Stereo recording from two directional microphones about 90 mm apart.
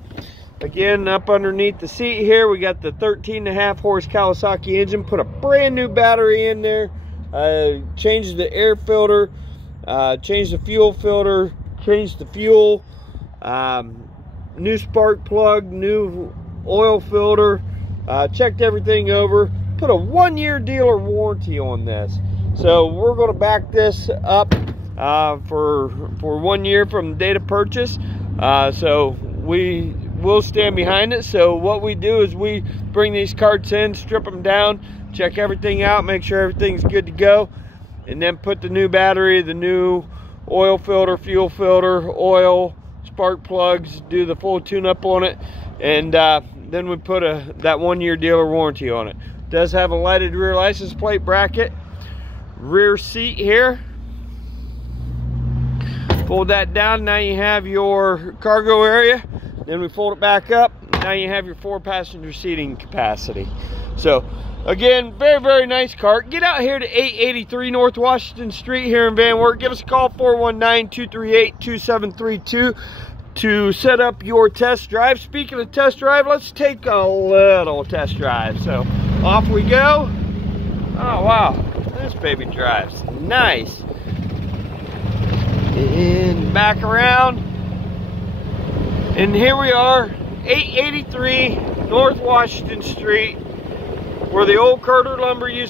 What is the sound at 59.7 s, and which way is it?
Speech, 50° right (ahead or behind).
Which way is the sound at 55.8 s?
Centre (ahead or behind).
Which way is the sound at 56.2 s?
20° left (ahead or behind).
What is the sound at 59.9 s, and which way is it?
Speech, 65° right (ahead or behind).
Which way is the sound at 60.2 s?
35° right (ahead or behind).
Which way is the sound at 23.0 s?
30° right (ahead or behind).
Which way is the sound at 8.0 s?
70° right (ahead or behind).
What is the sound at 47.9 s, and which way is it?
Speech, 5° right (ahead or behind).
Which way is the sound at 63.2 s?
35° right (ahead or behind).